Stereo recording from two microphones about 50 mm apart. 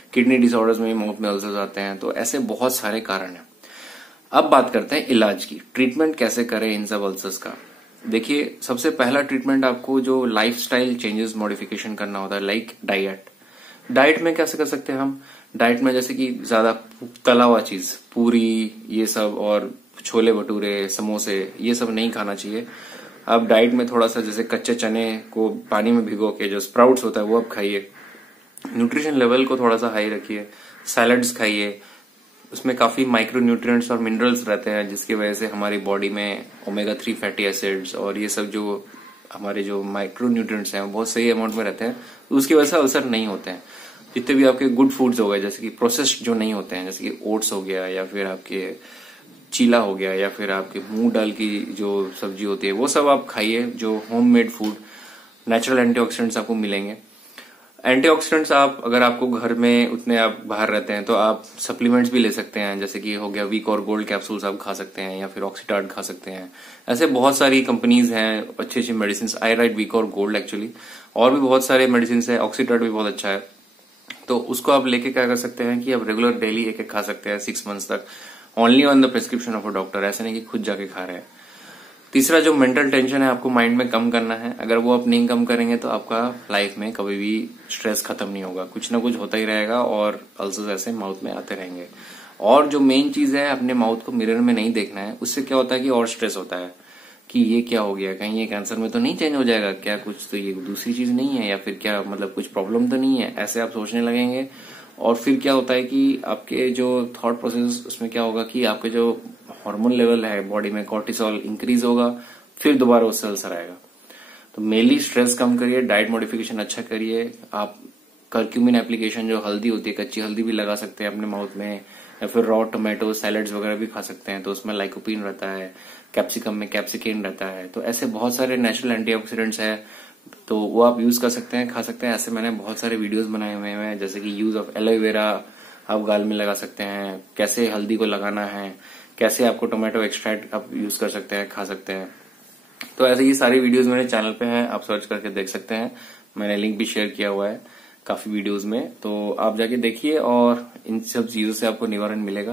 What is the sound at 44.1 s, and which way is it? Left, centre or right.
Speech, centre.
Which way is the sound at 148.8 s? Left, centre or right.
Right.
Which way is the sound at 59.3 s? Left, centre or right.
Centre.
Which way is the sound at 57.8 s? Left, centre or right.
Centre.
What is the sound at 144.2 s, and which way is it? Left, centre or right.
Speech, right.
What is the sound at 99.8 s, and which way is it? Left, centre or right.
Speech, right.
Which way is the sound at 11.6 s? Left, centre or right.
Right.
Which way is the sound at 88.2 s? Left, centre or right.
Centre.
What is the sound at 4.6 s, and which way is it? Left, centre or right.
Speech, right.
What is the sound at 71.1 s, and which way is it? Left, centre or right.
Speech, centre.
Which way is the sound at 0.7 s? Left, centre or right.
Right.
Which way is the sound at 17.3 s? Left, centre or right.
Right.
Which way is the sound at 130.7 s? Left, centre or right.
Right.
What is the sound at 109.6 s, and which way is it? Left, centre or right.
Speech, right.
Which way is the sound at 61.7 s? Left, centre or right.
Right.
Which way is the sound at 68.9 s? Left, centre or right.
Centre.